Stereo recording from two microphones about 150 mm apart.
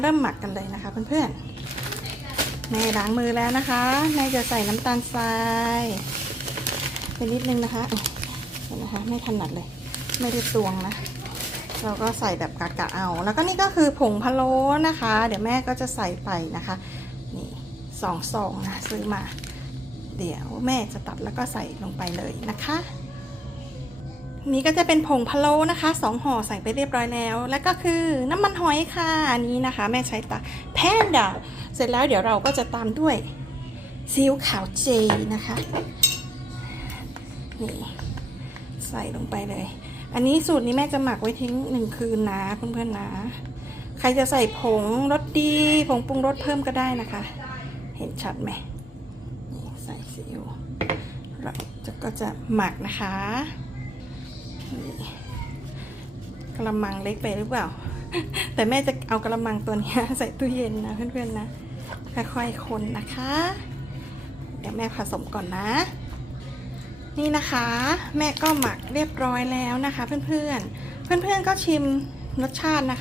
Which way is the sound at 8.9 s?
30° right (ahead or behind).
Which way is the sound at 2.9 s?
15° right (ahead or behind).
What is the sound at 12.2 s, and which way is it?
A woman's voice, 20° right (ahead or behind).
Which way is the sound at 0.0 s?
15° right (ahead or behind).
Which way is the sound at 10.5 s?
10° right (ahead or behind).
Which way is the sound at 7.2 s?
30° right (ahead or behind).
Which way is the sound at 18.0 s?
10° right (ahead or behind).